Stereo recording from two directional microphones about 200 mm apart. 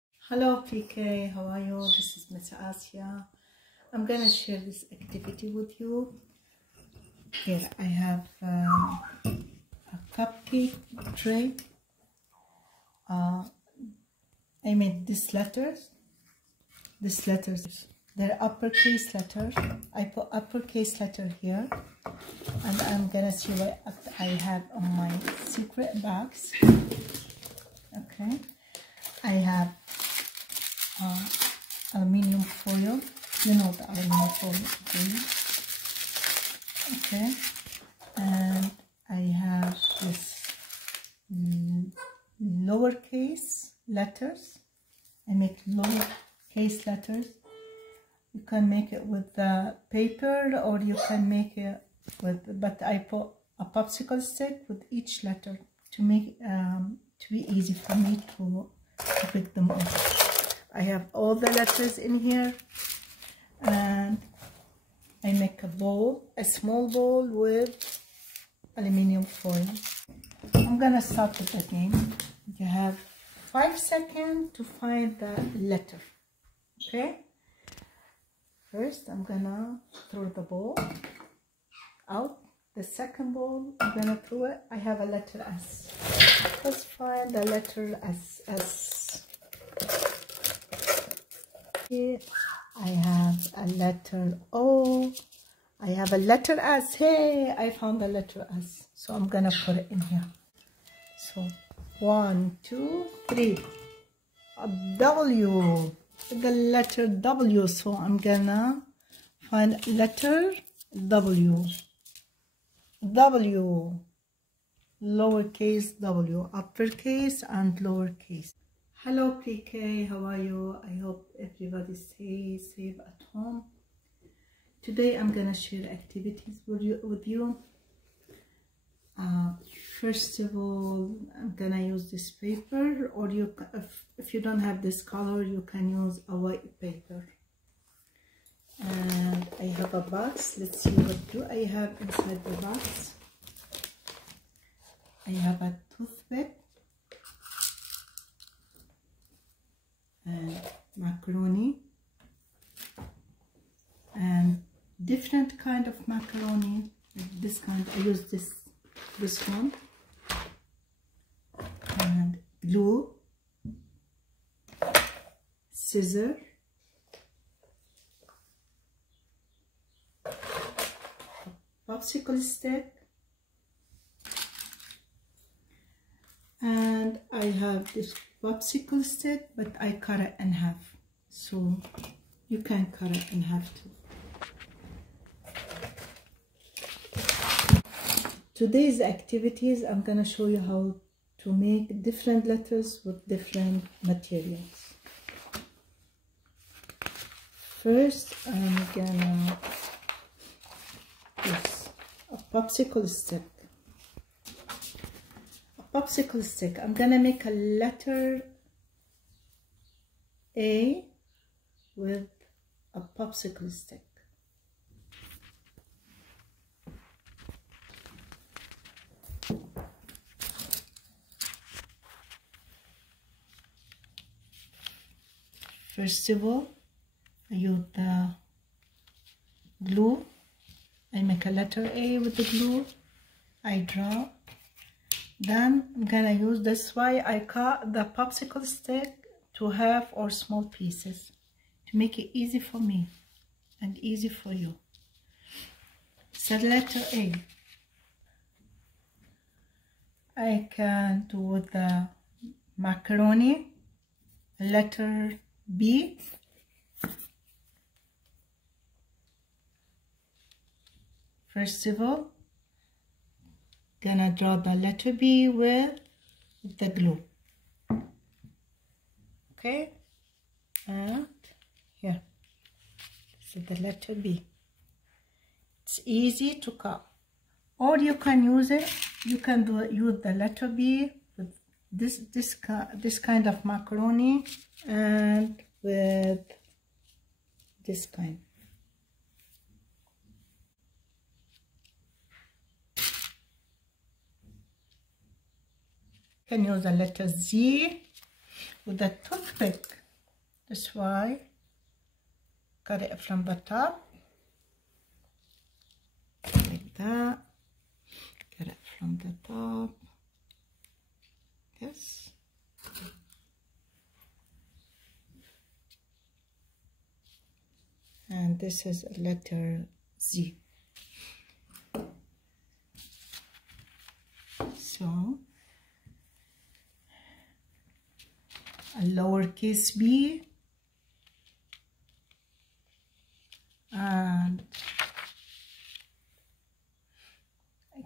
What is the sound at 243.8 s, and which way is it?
Speech, 40° right (ahead or behind).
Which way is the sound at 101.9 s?
25° left (ahead or behind).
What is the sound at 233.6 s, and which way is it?
Speech, 25° right (ahead or behind).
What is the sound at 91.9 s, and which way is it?
Speech, 15° left (ahead or behind).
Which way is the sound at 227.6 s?
35° right (ahead or behind).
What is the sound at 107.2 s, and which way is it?
Speech, 30° left (ahead or behind).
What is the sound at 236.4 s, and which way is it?
Speech, 15° right (ahead or behind).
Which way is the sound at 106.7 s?
20° left (ahead or behind).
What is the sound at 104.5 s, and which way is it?
Speech, 10° left (ahead or behind).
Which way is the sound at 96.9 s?
25° left (ahead or behind).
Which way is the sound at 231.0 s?
30° right (ahead or behind).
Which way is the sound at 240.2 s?
5° right (ahead or behind).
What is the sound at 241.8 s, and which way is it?
Speech, 35° right (ahead or behind).